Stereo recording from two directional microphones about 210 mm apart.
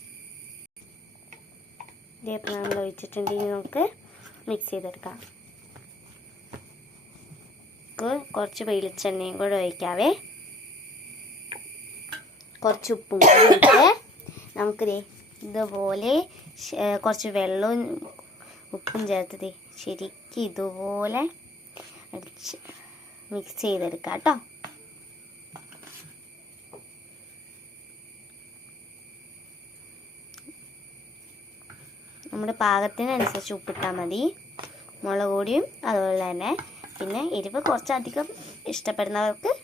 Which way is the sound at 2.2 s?
10° left (ahead or behind).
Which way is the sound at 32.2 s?
Centre (ahead or behind).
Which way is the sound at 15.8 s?
Centre (ahead or behind).